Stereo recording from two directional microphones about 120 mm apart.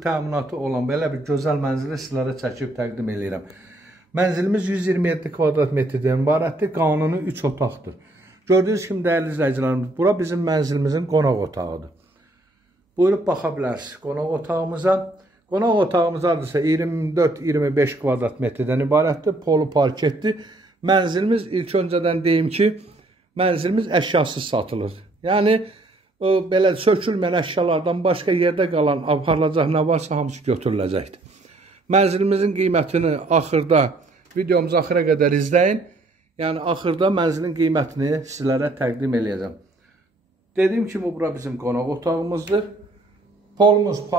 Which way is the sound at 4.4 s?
10° right (ahead or behind).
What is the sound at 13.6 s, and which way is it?
A man's voice, 15° right (ahead or behind).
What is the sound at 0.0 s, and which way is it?
A man's voice, 5° right (ahead or behind).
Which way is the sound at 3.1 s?
10° right (ahead or behind).